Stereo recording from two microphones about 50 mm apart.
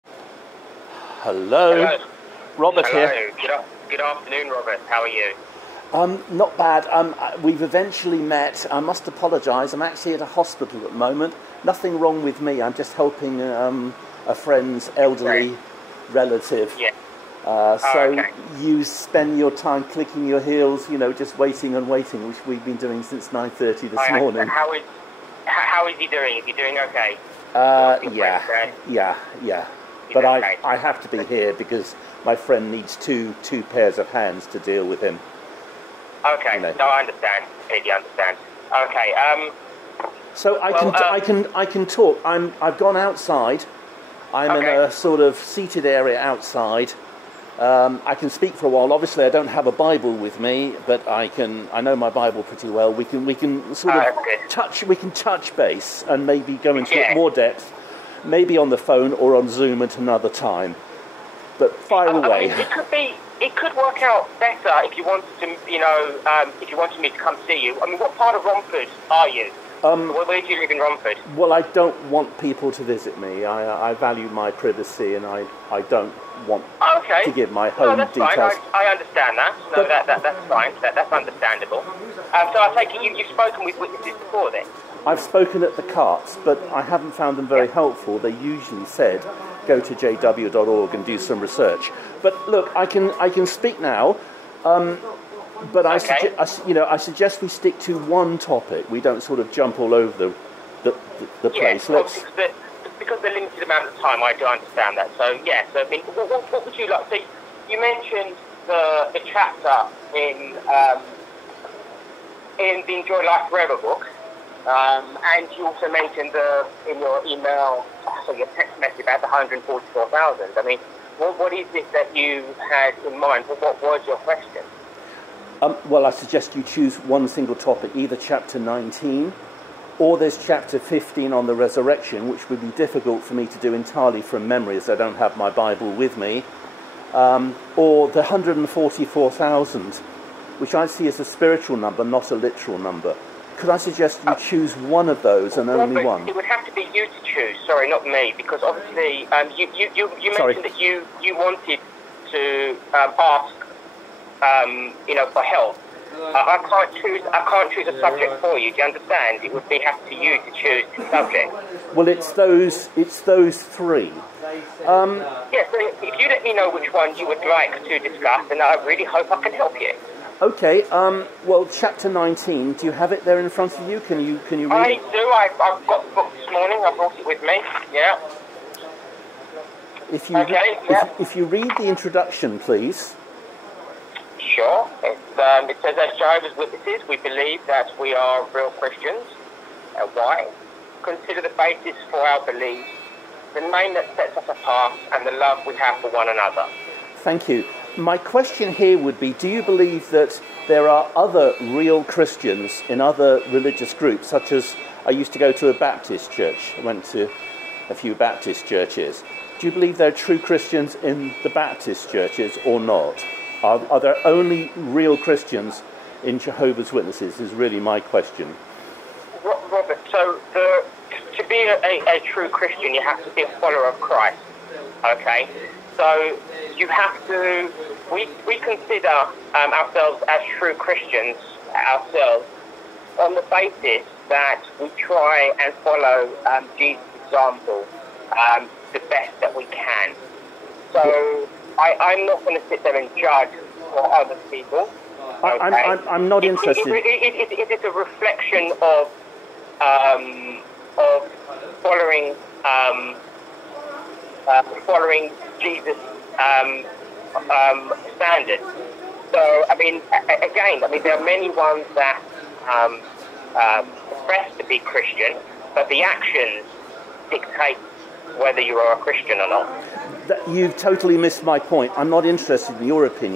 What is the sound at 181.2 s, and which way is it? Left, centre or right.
Speech, left.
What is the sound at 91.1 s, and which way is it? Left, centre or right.
A man's voice, left.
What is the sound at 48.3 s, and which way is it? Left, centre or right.
Speech, left.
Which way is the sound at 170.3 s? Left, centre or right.
Left.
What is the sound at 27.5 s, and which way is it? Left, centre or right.
Speech, left.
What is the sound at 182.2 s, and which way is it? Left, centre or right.
Speech, left.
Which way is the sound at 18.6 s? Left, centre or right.
Left.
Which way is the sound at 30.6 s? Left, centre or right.
Left.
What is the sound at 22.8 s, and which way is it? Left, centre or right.
Speech, left.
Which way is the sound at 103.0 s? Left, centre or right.
Centre.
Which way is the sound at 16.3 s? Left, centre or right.
Left.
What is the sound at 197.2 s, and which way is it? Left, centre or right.
Speech, left.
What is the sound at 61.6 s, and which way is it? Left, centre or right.
Speech, left.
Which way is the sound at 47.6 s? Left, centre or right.
Left.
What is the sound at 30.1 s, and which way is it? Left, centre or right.
Speech, left.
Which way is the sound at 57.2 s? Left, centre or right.
Left.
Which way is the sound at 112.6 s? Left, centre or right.
Centre.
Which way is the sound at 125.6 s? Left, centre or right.
Left.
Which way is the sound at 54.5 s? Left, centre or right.
Left.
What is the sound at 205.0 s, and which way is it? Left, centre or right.
Speech, left.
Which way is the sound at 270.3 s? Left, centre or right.
Left.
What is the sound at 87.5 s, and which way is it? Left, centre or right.
Speech, left.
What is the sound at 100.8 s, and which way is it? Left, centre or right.
Speech, left.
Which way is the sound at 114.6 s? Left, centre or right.
Centre.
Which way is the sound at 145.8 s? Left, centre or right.
Left.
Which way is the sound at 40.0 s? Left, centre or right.
Left.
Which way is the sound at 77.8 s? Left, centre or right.
Centre.